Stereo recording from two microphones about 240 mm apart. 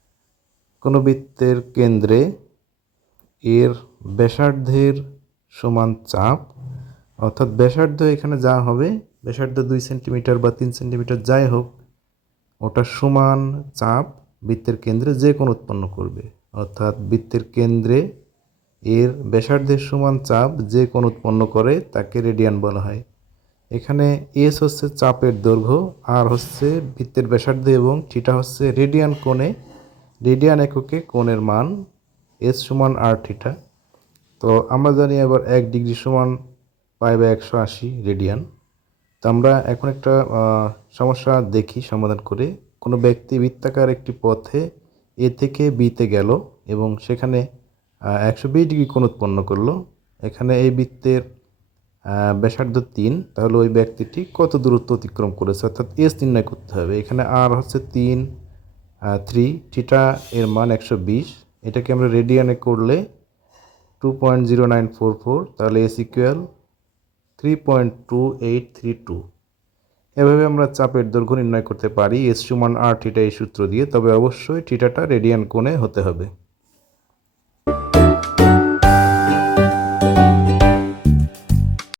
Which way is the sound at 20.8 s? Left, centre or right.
Right.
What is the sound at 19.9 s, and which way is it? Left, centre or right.
Speech, right.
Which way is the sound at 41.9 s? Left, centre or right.
Right.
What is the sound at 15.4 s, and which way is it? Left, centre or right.
Speech, right.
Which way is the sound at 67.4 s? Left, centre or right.
Right.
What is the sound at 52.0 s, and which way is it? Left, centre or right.
Speech, right.